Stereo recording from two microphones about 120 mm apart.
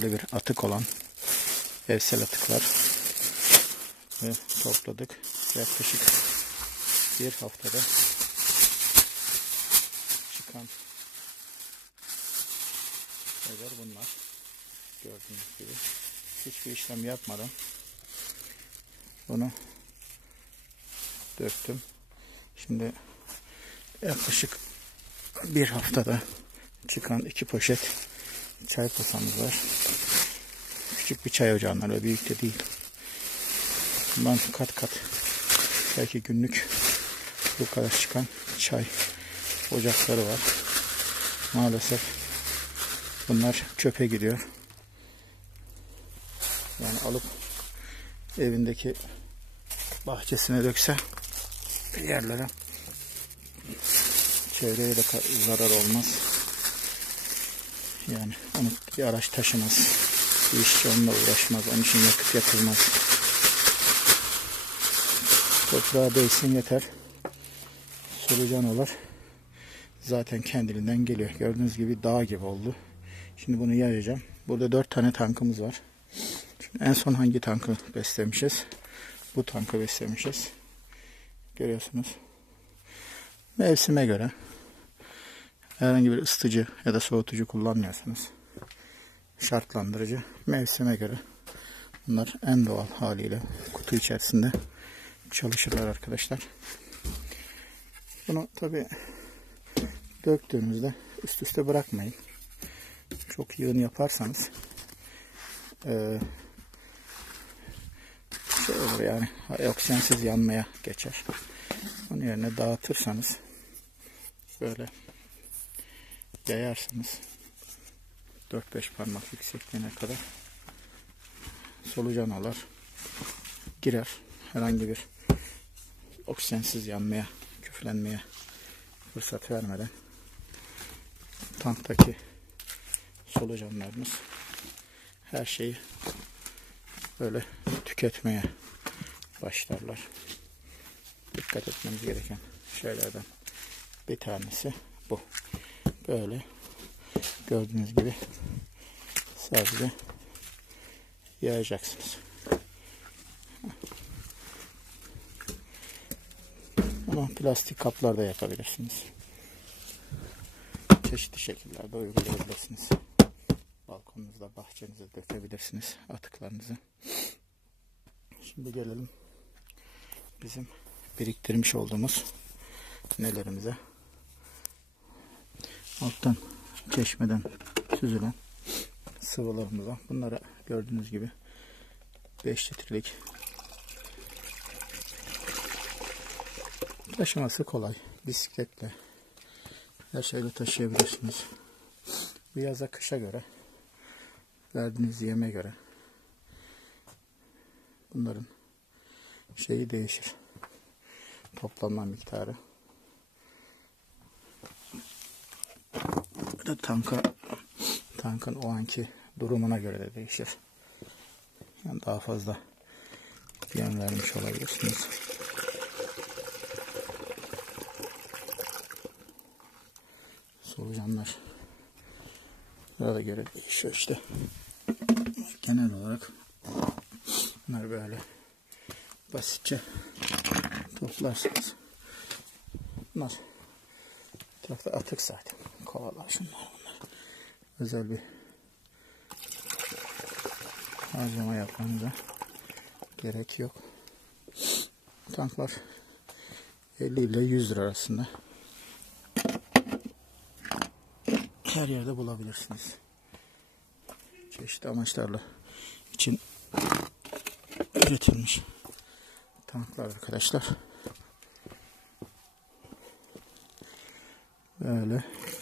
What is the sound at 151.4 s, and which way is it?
Speech, centre (ahead or behind).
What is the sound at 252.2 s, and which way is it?
Speech, 30° left (ahead or behind).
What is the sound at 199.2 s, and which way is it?
Speech, 35° left (ahead or behind).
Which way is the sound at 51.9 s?
20° right (ahead or behind).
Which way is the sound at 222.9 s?
35° left (ahead or behind).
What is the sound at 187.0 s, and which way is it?
Speech, 5° left (ahead or behind).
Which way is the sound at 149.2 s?
25° left (ahead or behind).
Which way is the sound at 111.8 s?
25° right (ahead or behind).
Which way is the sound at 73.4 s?
15° left (ahead or behind).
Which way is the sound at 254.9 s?
35° left (ahead or behind).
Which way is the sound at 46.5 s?
30° right (ahead or behind).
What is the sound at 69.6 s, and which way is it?
Speech, centre (ahead or behind).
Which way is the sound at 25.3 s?
30° right (ahead or behind).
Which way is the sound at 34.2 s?
Centre (ahead or behind).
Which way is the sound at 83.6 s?
5° left (ahead or behind).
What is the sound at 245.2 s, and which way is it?
Speech, 35° left (ahead or behind).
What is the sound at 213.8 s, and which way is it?
Speech, 25° left (ahead or behind).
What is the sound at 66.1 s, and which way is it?
Speech, 5° right (ahead or behind).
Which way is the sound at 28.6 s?
25° right (ahead or behind).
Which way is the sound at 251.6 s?
60° left (ahead or behind).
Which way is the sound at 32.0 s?
10° right (ahead or behind).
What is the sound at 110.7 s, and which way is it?
Speech, 10° right (ahead or behind).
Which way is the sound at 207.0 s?
5° right (ahead or behind).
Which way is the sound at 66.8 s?
30° right (ahead or behind).